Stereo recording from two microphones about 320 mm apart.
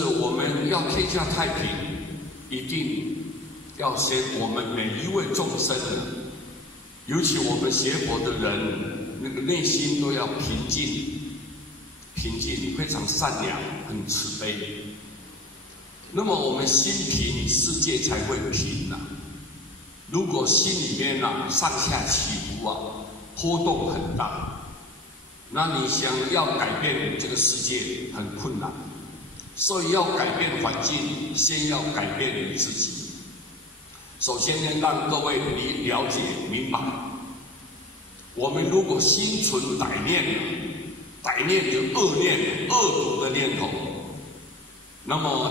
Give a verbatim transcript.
我们要天下太平，一定要先我们每一位众生呢，尤其我们学佛的人，那个内心都要平静，平静，非常善良，很慈悲。那么我们心平，世界才会平呐、啊。如果心里面啊上下起伏啊，波动很大，那你想要改变这个世界很困难。所以要改变环境，先要改变你自己。首先呢，让各位理了解明白，我们如果心存歹念，歹念就恶念、恶毒的念头，那么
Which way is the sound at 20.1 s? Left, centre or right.
Centre.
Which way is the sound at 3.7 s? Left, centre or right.
Centre.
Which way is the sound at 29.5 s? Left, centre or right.
Centre.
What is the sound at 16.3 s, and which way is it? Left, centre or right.
A man's voice, centre.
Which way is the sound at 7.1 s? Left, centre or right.
Centre.